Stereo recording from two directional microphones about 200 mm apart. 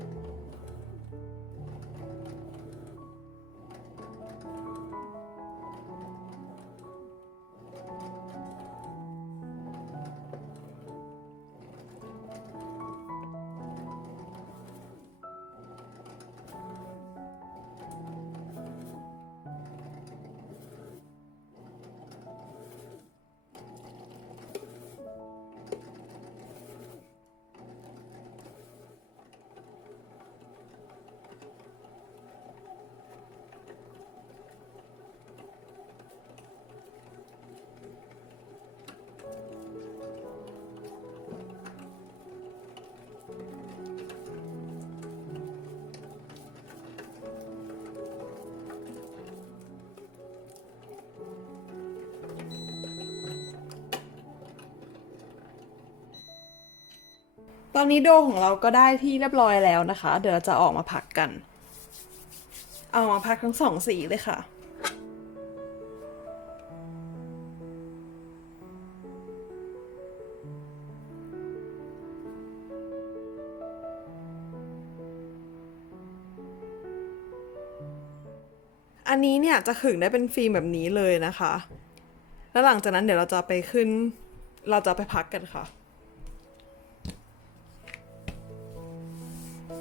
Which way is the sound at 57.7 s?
35° left (ahead or behind).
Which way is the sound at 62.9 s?
35° left (ahead or behind).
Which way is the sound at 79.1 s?
40° left (ahead or behind).